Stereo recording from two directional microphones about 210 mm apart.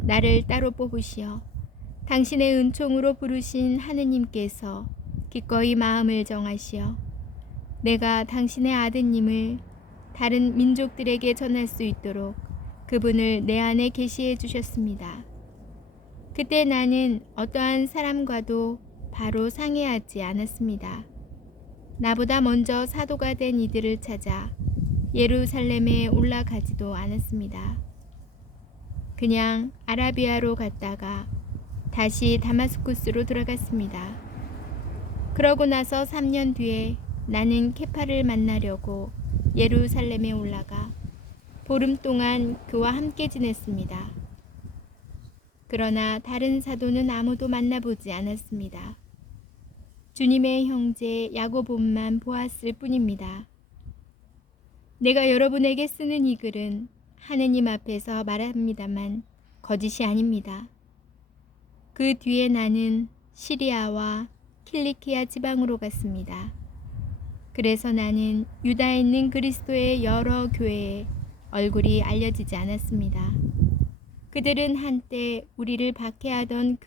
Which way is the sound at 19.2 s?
35° left (ahead or behind).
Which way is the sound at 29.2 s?
35° left (ahead or behind).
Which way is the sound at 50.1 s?
35° left (ahead or behind).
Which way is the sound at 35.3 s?
35° left (ahead or behind).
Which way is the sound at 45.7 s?
35° left (ahead or behind).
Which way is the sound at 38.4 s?
35° left (ahead or behind).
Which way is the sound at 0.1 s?
35° left (ahead or behind).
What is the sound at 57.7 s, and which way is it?
A woman's voice, 35° left (ahead or behind).